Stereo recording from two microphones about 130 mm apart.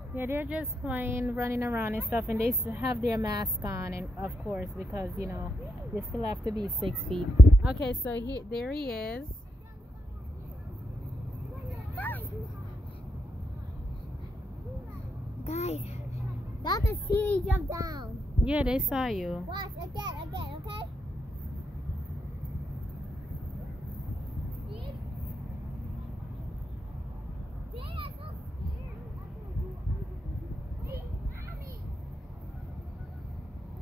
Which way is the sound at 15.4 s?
55° left (ahead or behind).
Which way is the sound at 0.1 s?
15° right (ahead or behind).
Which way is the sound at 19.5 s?
35° right (ahead or behind).